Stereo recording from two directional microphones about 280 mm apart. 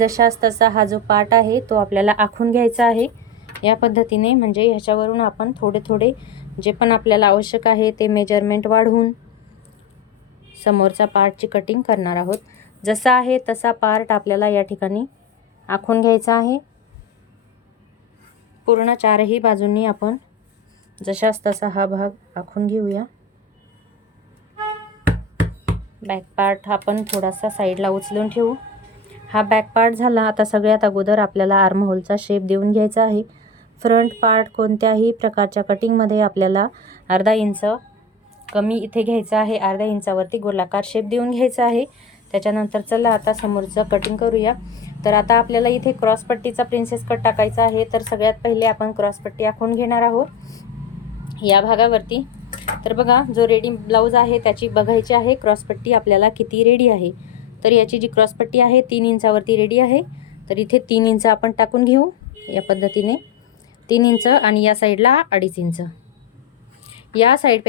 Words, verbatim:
शास्त्राचा हा जो पार्ट आहे तो आपल्याला आखून घ्यायचा आहे या पद्धतीने, म्हणजे ह्याच्यावरून आपण थोडे थोडे जे पण आपल्याला आवश्यक आहे ते मेजरमेंट वाढवून समोरचा पार्टची कटिंग करणार आहोत। जसा आहे तसा पार्ट आपल्याला या ठिकाणी आखून घ्यायचा आहे। पूर्ण चारही बाजूंनी आपण जशास तसा हा भाग आखून घेऊया। बॅक पार्ट आपण थोडासा साईडला उचलून ठेवू। हा बॅक पार्ट झाला। आता सगळ्यात अगोदर आपल्याला आर्म होलचा शेप देऊन घ्यायचा आहे। फ्रंट पार्ट कोणत्याही प्रकारच्या कटिंगमध्ये आपल्याला अर्धा इंच कमी इथे घ्यायचा आहे, अर्ध्या इंचावरती गोलाकार शेप देऊन घ्यायचा आहे। त्याच्यानंतर चला आता समोरचं कटिंग करूया। तर आता आपल्याला इथे क्रॉस पट्टीचा प्रिन्सेस कट टाकायचा आहे। तर सगळ्यात पहिले आपण क्रॉस पट्टी आखून घेणार आहोत या भागावरती। तर बघा, जो रेडी ब्लाऊज आहे त्याची बघायची आहे क्रॉस पट्टी आपल्याला किती रेडी आहे। तर याची जी क्रॉस पट्टी आहे तीन इंचावरती रेडी आहे। तर इथे तीन इंच आपण टाकून घेऊ या पद्धतीने, तीन इंच आणि या साईडला अडीच इंच। या साईड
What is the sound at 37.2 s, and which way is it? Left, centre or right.
A woman's voice, centre.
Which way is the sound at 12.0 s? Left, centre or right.
Centre.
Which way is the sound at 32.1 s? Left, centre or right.
Centre.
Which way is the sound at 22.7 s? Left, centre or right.
Right.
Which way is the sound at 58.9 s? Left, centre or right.
Centre.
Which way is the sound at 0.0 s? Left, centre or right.
Centre.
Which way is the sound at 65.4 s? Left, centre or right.
Centre.